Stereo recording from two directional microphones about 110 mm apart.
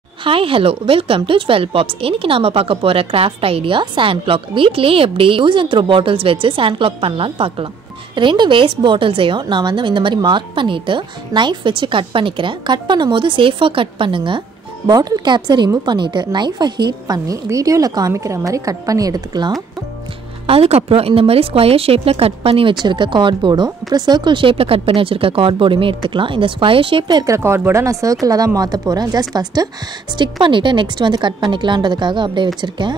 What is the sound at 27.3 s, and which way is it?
A woman's voice, 25° right (ahead or behind).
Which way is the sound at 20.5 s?
65° right (ahead or behind).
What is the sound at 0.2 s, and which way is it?
A woman's voice, 55° right (ahead or behind).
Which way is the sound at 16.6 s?
35° right (ahead or behind).